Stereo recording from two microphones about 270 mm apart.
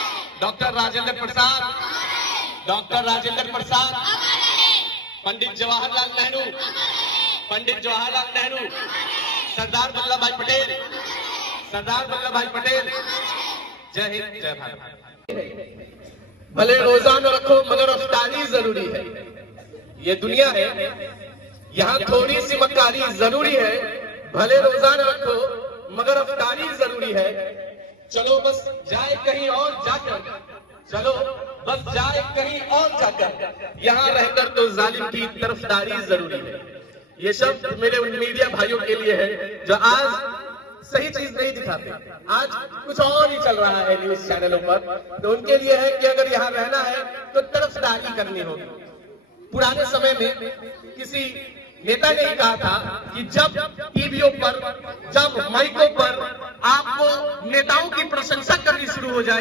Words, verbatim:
Doctor Rajendra Prasad, doctor Rajendra Prasad, Pandit Jawaharlal Nehru, Pandit Jawaharlal Nehru, Sardar Vallabh भाई पटेल, सरदार वल्लभ भाई पटेल। जय हिंद, जय भारत। भले रोजाना रखो मगर अफ्तारी जरूरी है। ये दुनिया है, यहाँ थोड़ी सी मक्कारी जरूरी है। भले रोजाना रखो मगर अफ्तारी जरूरी है। चलो बस जाए कहीं और जाकर, चलो बस जाए कहीं और जाकर, यहाँ रहकर तो जालिम की तरफदारी जरूरी है। ये शब्द मेरे उन मीडिया भाइयों के लिए है जो आज सही चीज नहीं दिखाते, आज कुछ और ही चल रहा है न्यूज चैनलों पर। तो उनके लिए है कि अगर यहाँ रहना है तो तरफदारी करनी होगी। पुराने समय में किसी नेता ने कहा था कि जब टीवीओ पर, जब माइकों पर आपको नेताओं की प्रशंसा करनी शुरू हो जाए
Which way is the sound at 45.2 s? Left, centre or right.
Centre.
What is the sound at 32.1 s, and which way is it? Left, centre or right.
A man's voice, centre.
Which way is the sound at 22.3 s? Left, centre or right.
Centre.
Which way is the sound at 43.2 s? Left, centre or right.
Right.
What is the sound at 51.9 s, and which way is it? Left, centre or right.
Speech, centre.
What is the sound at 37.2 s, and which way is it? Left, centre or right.
A man's voice, centre.